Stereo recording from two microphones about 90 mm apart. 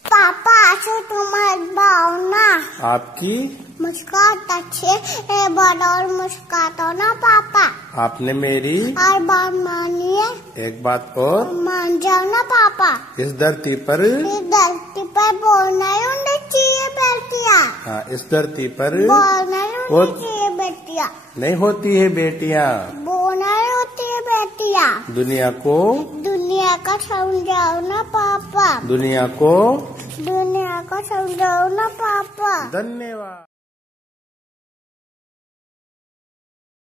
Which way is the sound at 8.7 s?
40° left (ahead or behind).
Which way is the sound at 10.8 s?
30° left (ahead or behind).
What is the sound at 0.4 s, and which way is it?
Child singing, 30° left (ahead or behind).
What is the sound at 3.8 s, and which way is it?
Child singing, 40° left (ahead or behind).